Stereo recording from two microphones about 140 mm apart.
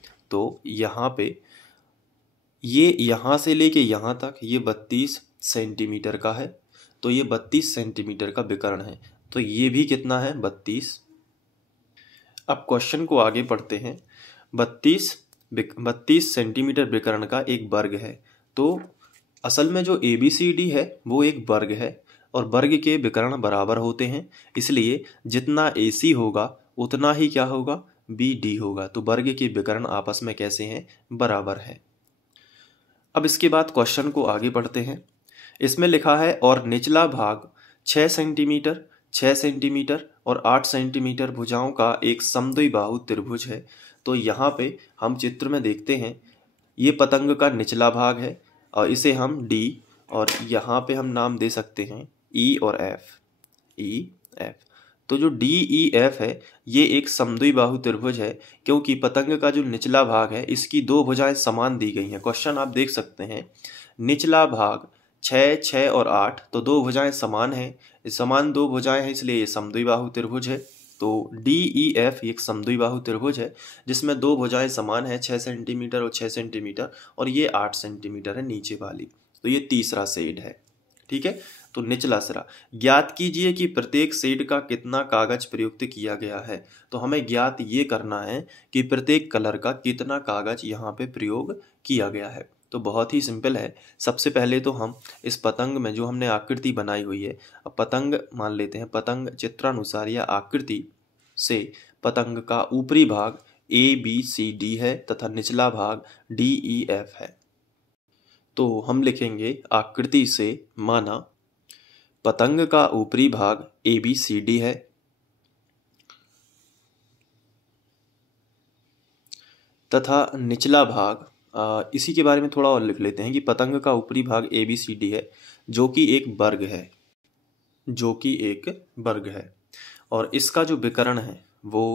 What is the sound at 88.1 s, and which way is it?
Speech, 10° left (ahead or behind).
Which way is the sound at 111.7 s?
40° left (ahead or behind).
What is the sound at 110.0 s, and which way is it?
Speech, 20° left (ahead or behind).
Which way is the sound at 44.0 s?
20° left (ahead or behind).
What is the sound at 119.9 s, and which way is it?
Speech, 25° left (ahead or behind).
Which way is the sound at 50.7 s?
25° left (ahead or behind).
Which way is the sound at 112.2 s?
25° left (ahead or behind).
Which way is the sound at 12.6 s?
15° left (ahead or behind).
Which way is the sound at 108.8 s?
25° left (ahead or behind).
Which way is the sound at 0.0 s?
15° left (ahead or behind).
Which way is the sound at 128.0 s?
20° left (ahead or behind).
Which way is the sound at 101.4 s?
20° left (ahead or behind).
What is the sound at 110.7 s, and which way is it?
Speech, 45° left (ahead or behind).